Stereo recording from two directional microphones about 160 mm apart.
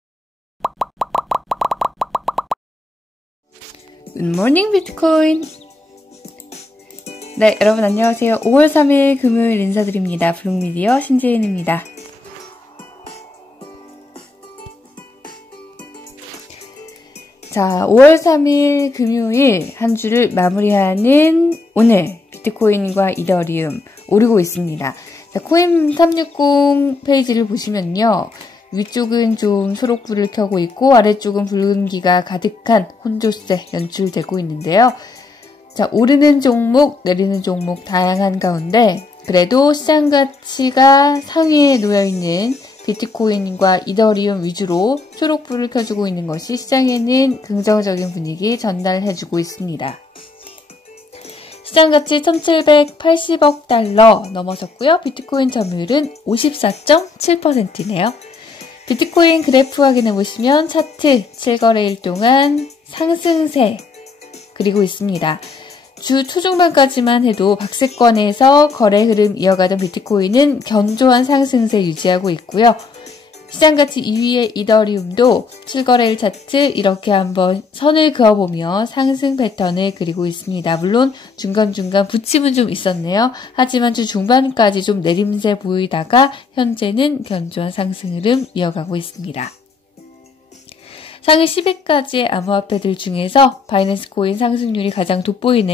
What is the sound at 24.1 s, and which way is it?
Speech, 15° left (ahead or behind).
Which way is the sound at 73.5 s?
25° left (ahead or behind).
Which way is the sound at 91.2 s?
35° left (ahead or behind).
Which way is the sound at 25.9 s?
25° left (ahead or behind).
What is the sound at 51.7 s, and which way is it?
Speech, 35° left (ahead or behind).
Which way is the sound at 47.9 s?
20° left (ahead or behind).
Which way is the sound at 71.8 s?
30° left (ahead or behind).